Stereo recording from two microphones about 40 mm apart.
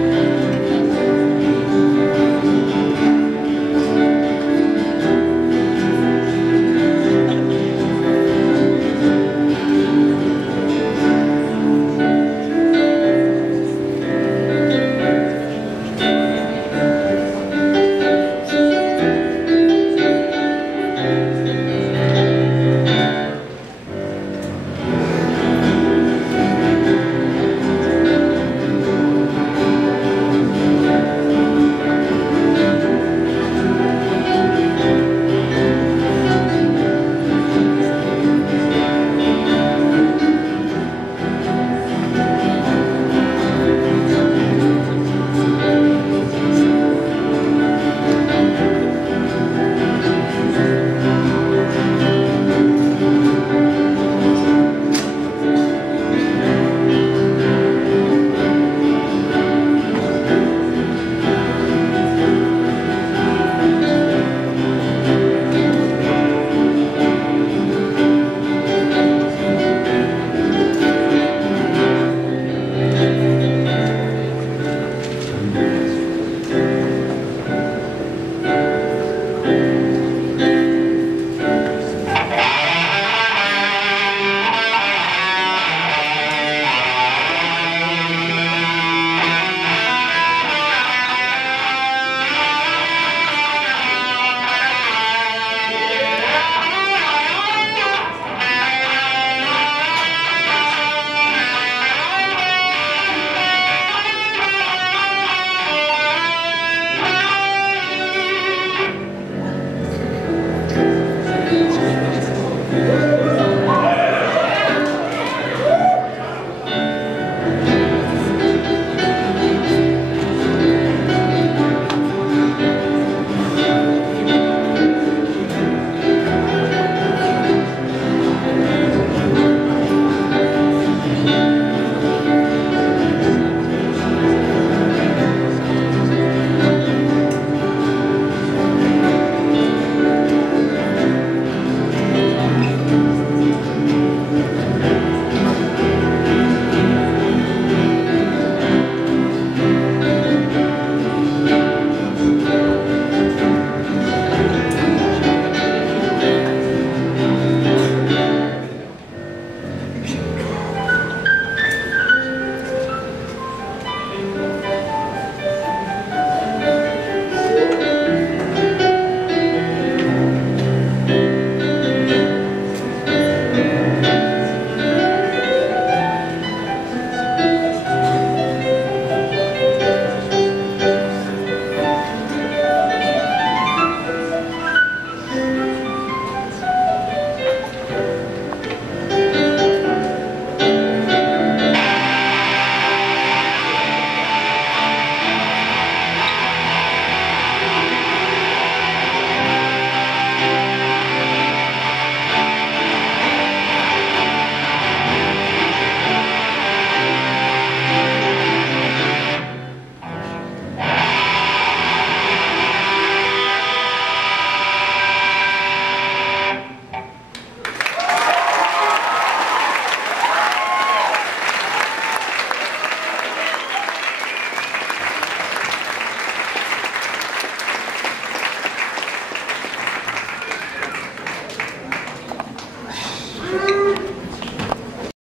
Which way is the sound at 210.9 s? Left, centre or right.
Centre.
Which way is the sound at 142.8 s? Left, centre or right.
Centre.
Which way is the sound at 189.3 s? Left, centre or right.
Centre.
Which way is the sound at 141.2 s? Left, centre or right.
Centre.